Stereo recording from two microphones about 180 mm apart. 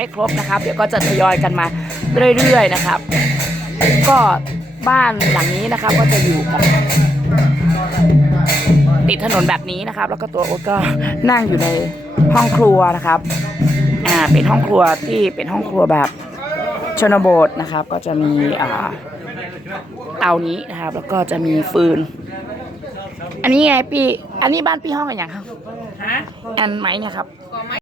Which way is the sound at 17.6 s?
25° left (ahead or behind).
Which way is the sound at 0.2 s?
Centre (ahead or behind).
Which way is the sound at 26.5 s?
30° right (ahead or behind).